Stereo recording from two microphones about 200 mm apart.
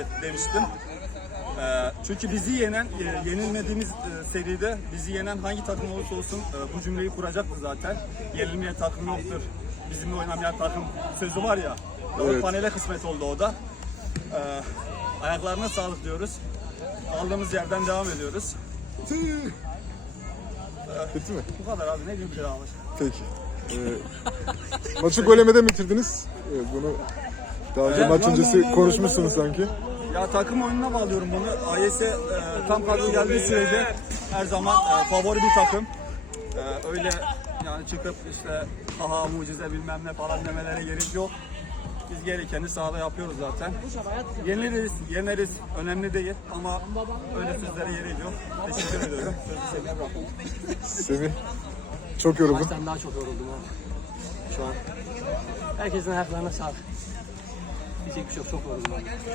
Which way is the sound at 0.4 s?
45° left (ahead or behind).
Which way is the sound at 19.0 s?
55° right (ahead or behind).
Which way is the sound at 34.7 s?
25° right (ahead or behind).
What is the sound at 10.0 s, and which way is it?
Speech, 10° right (ahead or behind).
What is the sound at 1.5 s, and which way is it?
Speech, 5° right (ahead or behind).